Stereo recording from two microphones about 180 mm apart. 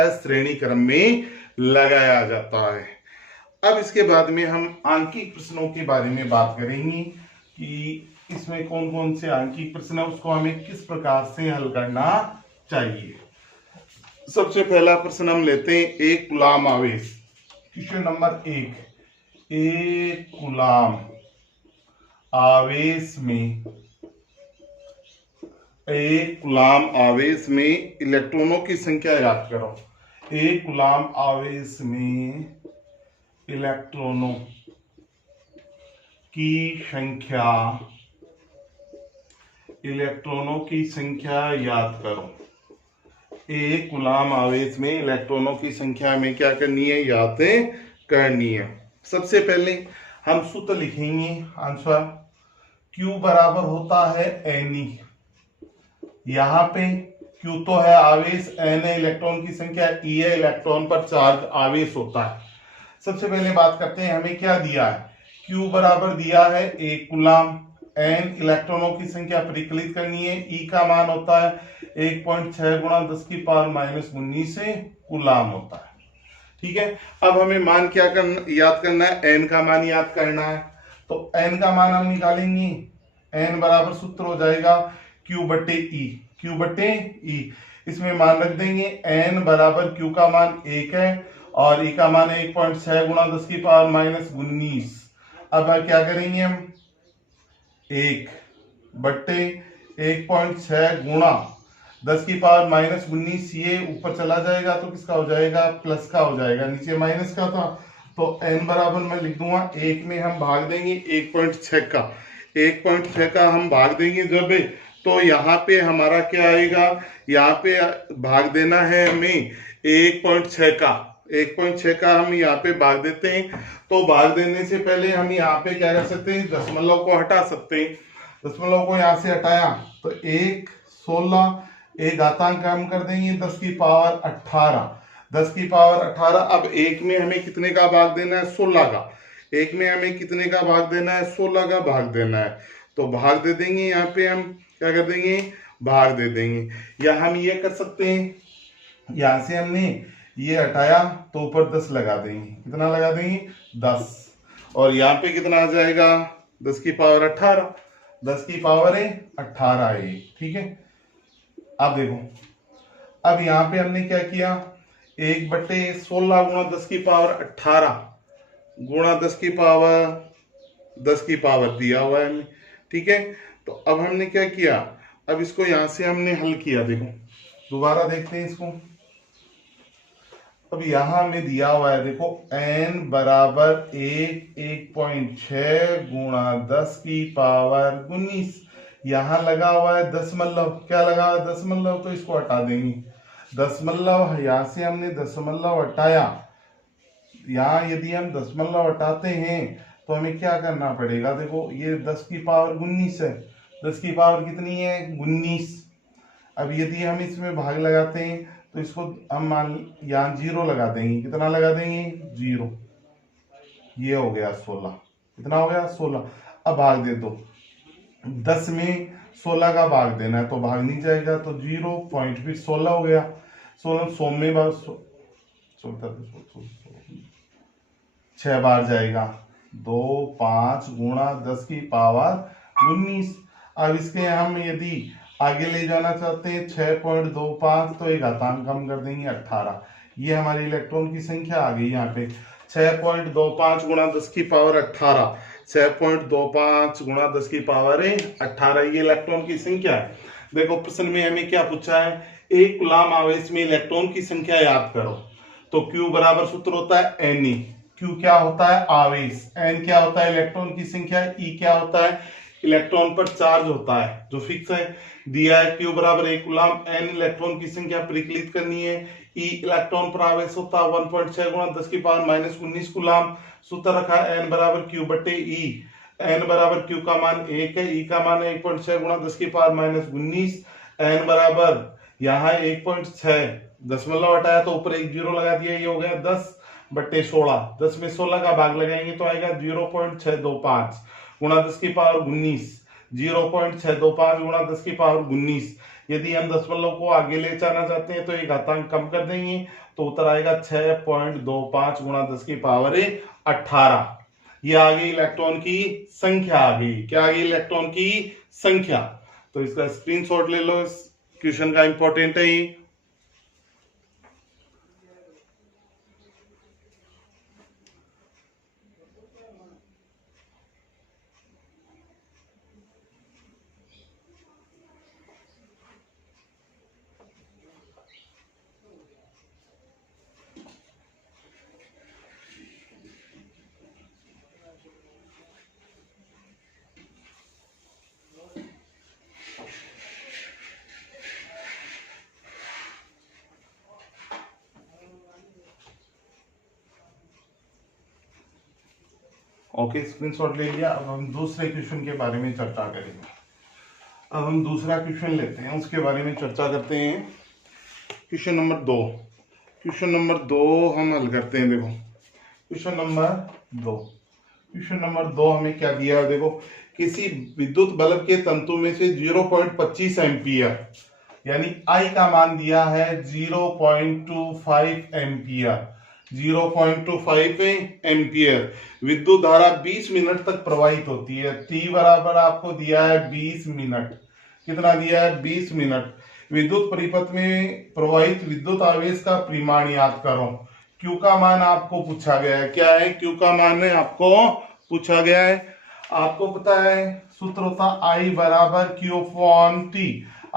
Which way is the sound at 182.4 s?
15° left (ahead or behind).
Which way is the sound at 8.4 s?
15° left (ahead or behind).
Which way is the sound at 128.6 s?
20° left (ahead or behind).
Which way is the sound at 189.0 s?
15° left (ahead or behind).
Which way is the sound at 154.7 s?
25° left (ahead or behind).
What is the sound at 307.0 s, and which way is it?
Speech, 35° left (ahead or behind).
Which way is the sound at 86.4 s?
20° left (ahead or behind).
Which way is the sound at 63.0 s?
20° left (ahead or behind).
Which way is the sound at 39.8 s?
5° left (ahead or behind).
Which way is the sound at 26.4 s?
30° left (ahead or behind).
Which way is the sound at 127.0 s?
65° left (ahead or behind).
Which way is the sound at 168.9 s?
65° left (ahead or behind).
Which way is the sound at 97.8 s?
15° left (ahead or behind).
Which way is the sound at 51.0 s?
20° left (ahead or behind).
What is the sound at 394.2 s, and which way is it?
Speech, 40° left (ahead or behind).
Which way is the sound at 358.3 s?
50° left (ahead or behind).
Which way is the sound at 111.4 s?
60° left (ahead or behind).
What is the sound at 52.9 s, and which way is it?
Speech, 25° left (ahead or behind).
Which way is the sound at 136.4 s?
35° left (ahead or behind).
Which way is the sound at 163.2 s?
15° left (ahead or behind).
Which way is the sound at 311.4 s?
65° left (ahead or behind).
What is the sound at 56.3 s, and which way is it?
Speech, 20° left (ahead or behind).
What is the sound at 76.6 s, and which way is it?
A man's voice, 25° left (ahead or behind).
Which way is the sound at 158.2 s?
15° left (ahead or behind).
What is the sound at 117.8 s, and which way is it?
A man's voice, 60° left (ahead or behind).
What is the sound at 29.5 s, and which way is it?
Speech, 15° left (ahead or behind).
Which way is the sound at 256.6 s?
35° left (ahead or behind).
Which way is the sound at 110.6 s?
40° left (ahead or behind).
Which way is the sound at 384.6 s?
20° left (ahead or behind).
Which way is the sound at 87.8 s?
20° left (ahead or behind).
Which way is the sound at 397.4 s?
25° left (ahead or behind).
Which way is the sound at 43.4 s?
5° left (ahead or behind).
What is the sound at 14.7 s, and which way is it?
Speech, 50° left (ahead or behind).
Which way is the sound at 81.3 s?
20° left (ahead or behind).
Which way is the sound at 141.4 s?
65° left (ahead or behind).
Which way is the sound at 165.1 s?
15° left (ahead or behind).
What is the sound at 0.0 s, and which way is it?
Speech, 70° left (ahead or behind).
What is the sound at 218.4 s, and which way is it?
Speech, 15° left (ahead or behind).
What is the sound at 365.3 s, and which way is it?
Speech, 20° left (ahead or behind).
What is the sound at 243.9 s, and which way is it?
A man's voice, 60° left (ahead or behind).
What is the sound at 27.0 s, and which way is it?
Speech, 55° left (ahead or behind).